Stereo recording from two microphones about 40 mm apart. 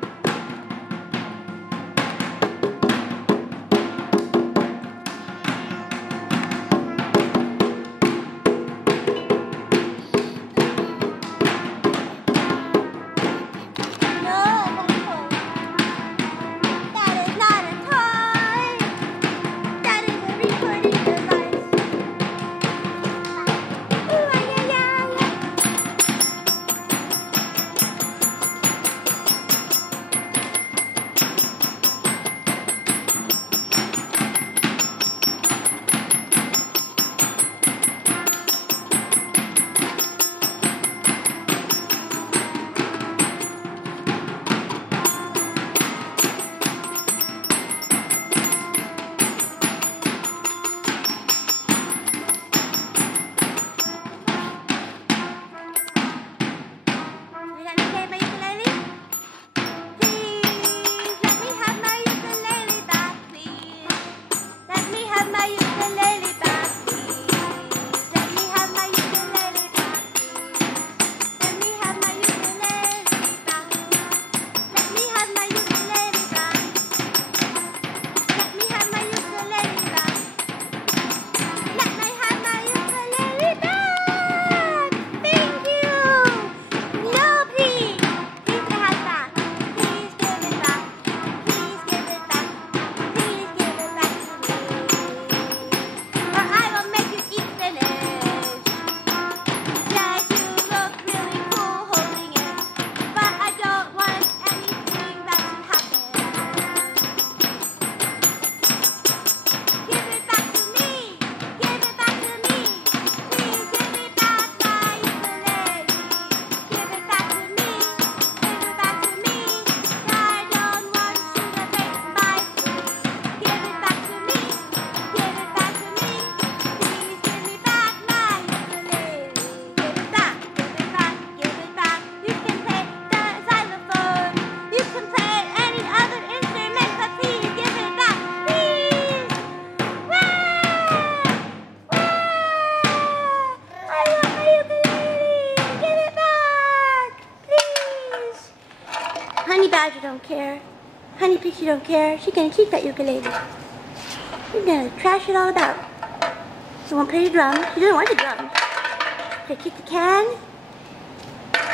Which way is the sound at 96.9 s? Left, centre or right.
Left.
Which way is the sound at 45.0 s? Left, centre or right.
Left.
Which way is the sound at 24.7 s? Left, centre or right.
Left.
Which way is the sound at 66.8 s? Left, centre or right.
Left.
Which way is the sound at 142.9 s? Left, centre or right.
Centre.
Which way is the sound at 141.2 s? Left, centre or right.
Left.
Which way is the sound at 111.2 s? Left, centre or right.
Left.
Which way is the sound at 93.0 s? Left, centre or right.
Left.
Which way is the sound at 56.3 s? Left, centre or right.
Left.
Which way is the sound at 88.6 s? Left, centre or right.
Left.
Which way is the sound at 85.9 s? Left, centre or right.
Right.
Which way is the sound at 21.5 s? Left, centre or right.
Left.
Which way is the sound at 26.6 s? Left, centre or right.
Left.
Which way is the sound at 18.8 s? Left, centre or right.
Left.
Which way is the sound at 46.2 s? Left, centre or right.
Left.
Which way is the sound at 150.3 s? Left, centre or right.
Centre.